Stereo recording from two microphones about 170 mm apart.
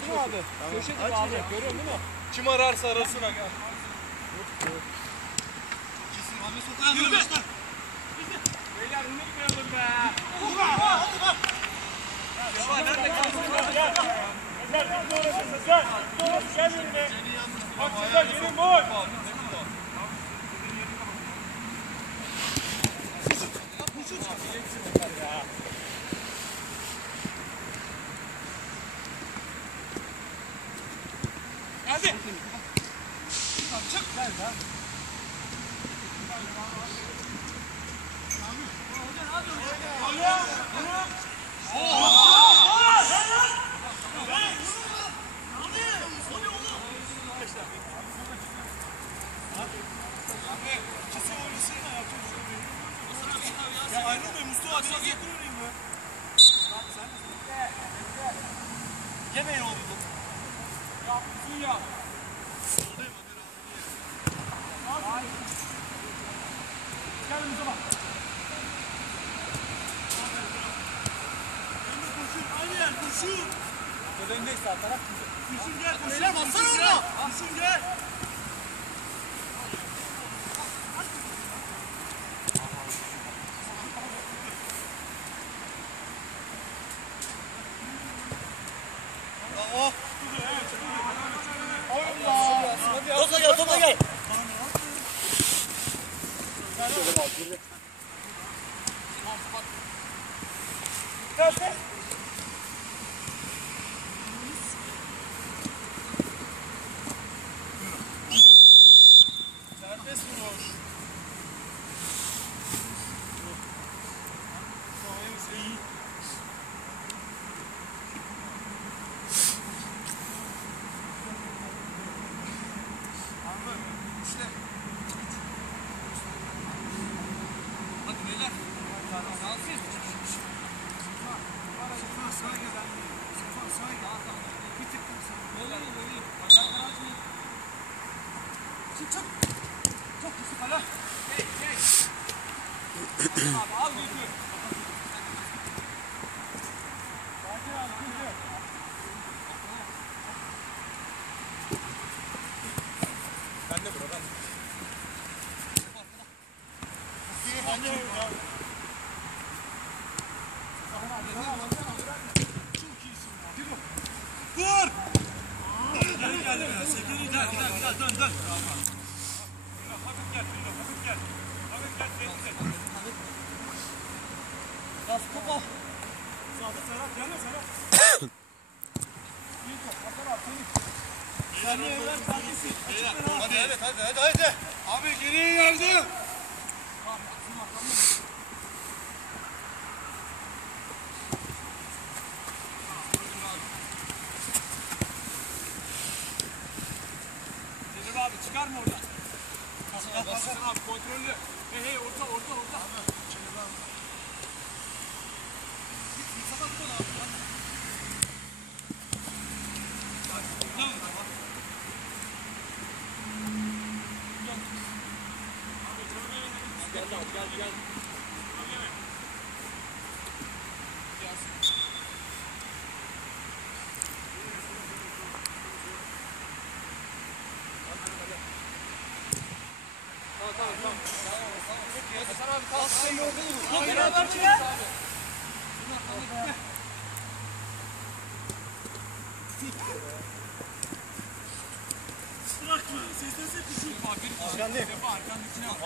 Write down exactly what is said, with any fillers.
Abi. Tamam. Köşe gibi abi. Görüyorsun değil mi? Kim ararsa arasın aga. Ahmet Sokak'a arkadaşlar. Beyler bunu gitmeyelim be. Şeva nerede kalsın? Sezer doğru Sezer. Doğru gel önüne. Bak Sezer yerin boş. Geldi. Çık. Gel lan. Ya Aydın Bey Mustafa açacağız yakın oynayayım be. Gene iyi oldu. Yapmışsın ya. Gel Mustafa. Aynı yer koşun. Dönecek sağ taraf şimdi. Koşun gel koşun. Beyler baksana orada. Koşun gel. Bravo. Topa gel, topa gel. Gel. Serbest vuruş. Çık çık. Çok güzel hala. Hey hey. Abi al götür. Sakin al götür. Ben de buradan. Ben de buradan. Çok iyisin ya. Yürü. Vur. Gel gel ya. Sekeni gel gel gel dön dön. Hafif gel, hafif gel. Hafif gel, tehdit et. Bas topa. Sağda Serhat, gelme Serhat. İyi top, Hasan abi seni. Saniye evler, sakinsin. Hadi evet, hadi hadi hadi. Abi geriye geldi. Tamam, tamam, tamam. Selim abi çıkarma oradan. Hasan abi kontrollü. Hey hey orta orta orta. Git bir sabah koy abi. Tamam tamam. Gel gel gel gel. Tamam tamam tamam. Hasan abi kalk. Sen yorgun musun? Çok beraber çık. Bırakma. Seslense düşün. Arkan değil. Arkan içine al.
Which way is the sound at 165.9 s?
55° left (ahead or behind).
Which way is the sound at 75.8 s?
65° left (ahead or behind).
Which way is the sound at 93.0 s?
55° left (ahead or behind).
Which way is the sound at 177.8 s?
10° right (ahead or behind).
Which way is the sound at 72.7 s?
65° left (ahead or behind).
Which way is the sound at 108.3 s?
55° left (ahead or behind).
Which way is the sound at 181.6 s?
55° left (ahead or behind).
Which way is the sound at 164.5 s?
65° left (ahead or behind).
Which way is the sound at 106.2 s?
70° left (ahead or behind).